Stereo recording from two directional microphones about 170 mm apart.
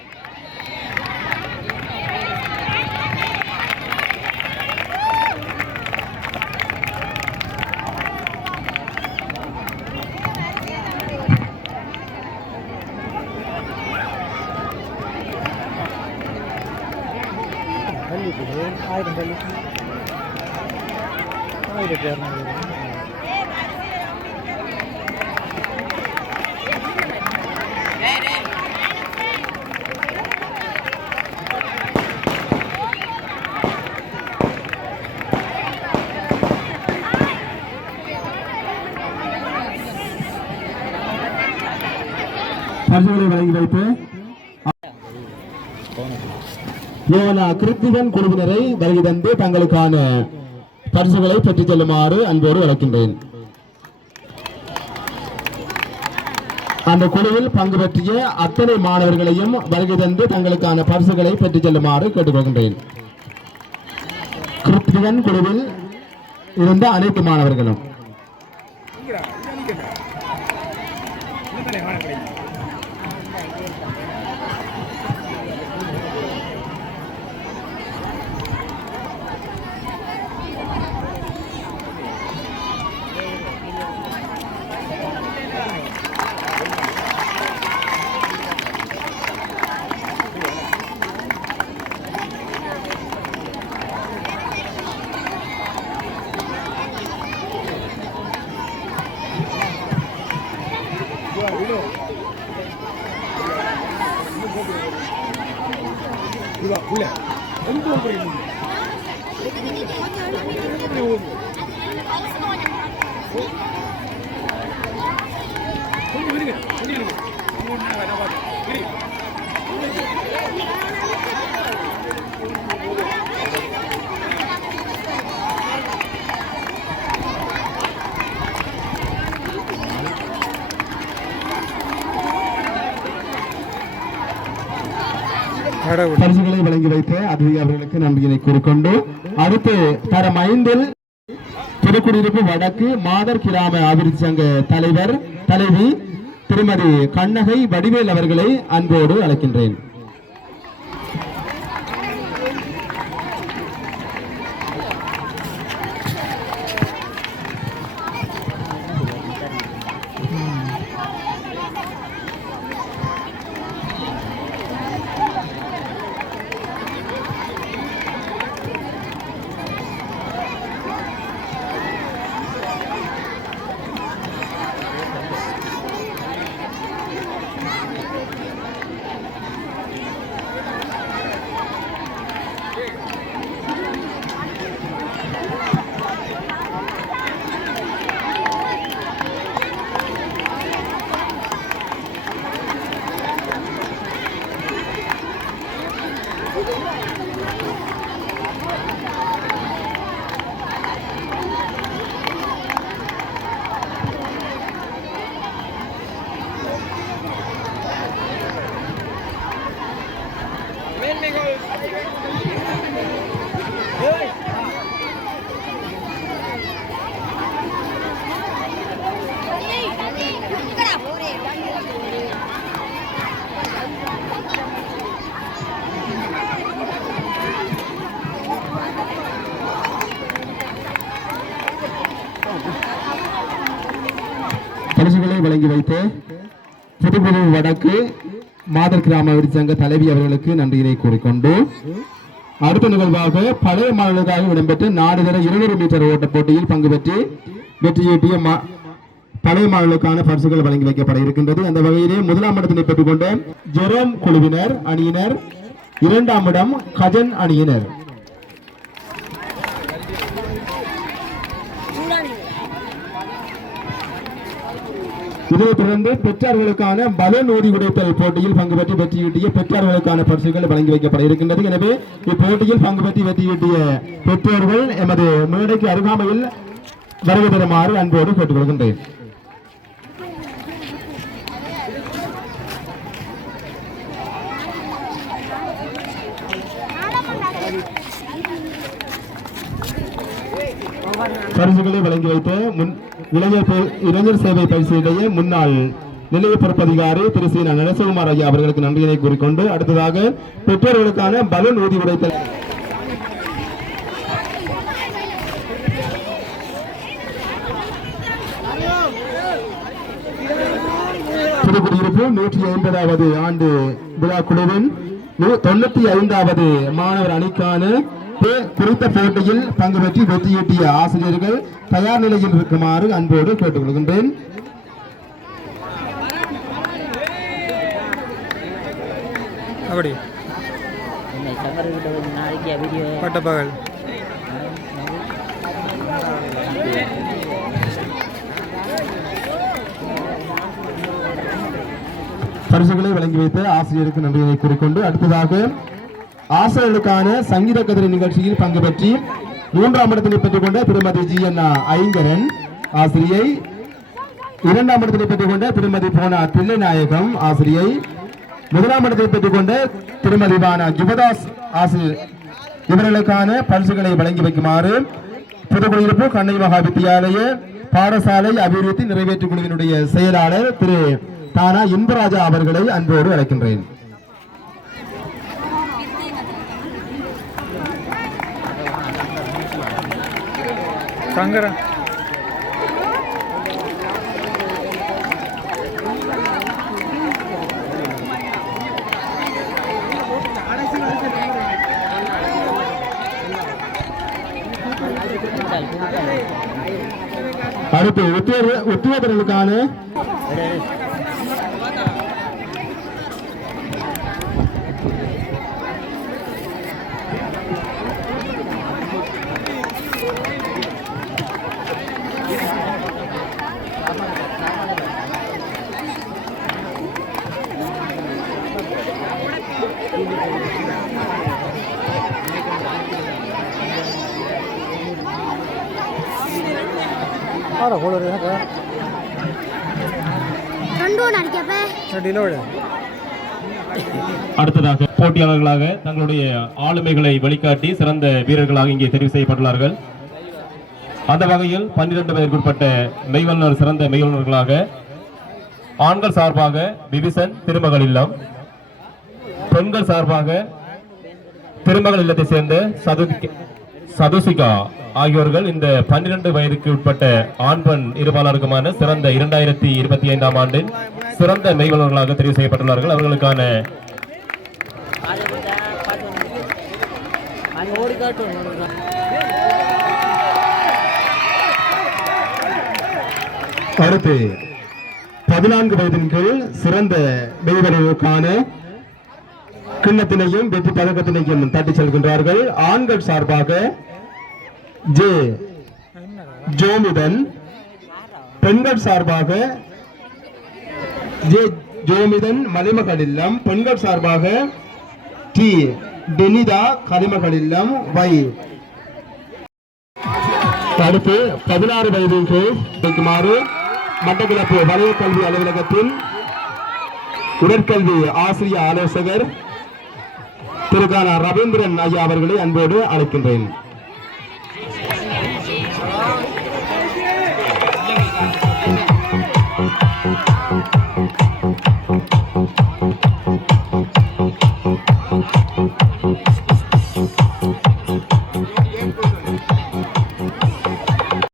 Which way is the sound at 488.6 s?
50° left (ahead or behind).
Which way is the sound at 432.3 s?
Centre (ahead or behind).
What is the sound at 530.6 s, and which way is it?
Music, 40° left (ahead or behind).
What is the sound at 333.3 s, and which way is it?
Speech, 5° right (ahead or behind).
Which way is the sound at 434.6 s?
40° left (ahead or behind).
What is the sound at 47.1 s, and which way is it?
Speech, 30° left (ahead or behind).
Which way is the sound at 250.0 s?
50° left (ahead or behind).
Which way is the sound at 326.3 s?
90° right.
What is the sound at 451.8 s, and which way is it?
A man's voice, 10° right (ahead or behind).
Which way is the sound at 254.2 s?
40° left (ahead or behind).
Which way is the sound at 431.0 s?
20° right (ahead or behind).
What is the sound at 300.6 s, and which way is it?
A man's voice, 35° left (ahead or behind).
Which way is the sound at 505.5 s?
45° left (ahead or behind).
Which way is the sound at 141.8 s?
40° left (ahead or behind).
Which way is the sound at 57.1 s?
20° left (ahead or behind).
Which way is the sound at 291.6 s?
40° left (ahead or behind).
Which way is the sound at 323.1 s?
30° left (ahead or behind).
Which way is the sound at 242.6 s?
35° left (ahead or behind).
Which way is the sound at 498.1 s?
35° left (ahead or behind).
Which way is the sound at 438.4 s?
15° left (ahead or behind).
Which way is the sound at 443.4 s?
35° left (ahead or behind).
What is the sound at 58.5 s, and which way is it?
Speech, 30° left (ahead or behind).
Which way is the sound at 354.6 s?
20° left (ahead or behind).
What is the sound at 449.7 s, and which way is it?
A man's voice, 10° right (ahead or behind).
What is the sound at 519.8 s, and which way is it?
Music, 40° left (ahead or behind).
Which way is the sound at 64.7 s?
30° left (ahead or behind).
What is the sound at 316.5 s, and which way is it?
A man's voice, 35° left (ahead or behind).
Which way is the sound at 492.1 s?
40° left (ahead or behind).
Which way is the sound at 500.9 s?
30° left (ahead or behind).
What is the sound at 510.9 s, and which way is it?
A man's voice, 45° left (ahead or behind).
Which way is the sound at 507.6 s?
45° left (ahead or behind).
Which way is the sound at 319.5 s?
20° left (ahead or behind).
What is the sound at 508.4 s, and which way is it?
A man's voice, 40° left (ahead or behind).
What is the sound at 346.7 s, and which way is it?
A man's voice, 20° left (ahead or behind).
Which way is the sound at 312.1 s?
25° left (ahead or behind).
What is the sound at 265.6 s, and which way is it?
A man's voice, 30° left (ahead or behind).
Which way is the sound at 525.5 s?
40° left (ahead or behind).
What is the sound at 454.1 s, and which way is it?
A man's voice, 10° right (ahead or behind).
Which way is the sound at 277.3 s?
30° left (ahead or behind).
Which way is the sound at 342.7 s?
20° left (ahead or behind).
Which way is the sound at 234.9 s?
40° left (ahead or behind).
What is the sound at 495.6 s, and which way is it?
Speech, 50° left (ahead or behind).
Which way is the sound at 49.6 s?
30° left (ahead or behind).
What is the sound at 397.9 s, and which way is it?
A man's voice, 40° left (ahead or behind).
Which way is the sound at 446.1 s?
5° right (ahead or behind).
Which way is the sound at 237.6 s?
35° left (ahead or behind).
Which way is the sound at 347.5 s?
40° left (ahead or behind).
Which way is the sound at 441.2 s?
45° left (ahead or behind).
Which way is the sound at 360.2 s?
5° left (ahead or behind).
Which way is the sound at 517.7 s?
40° left (ahead or behind).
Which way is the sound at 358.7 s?
20° left (ahead or behind).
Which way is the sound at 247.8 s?
35° left (ahead or behind).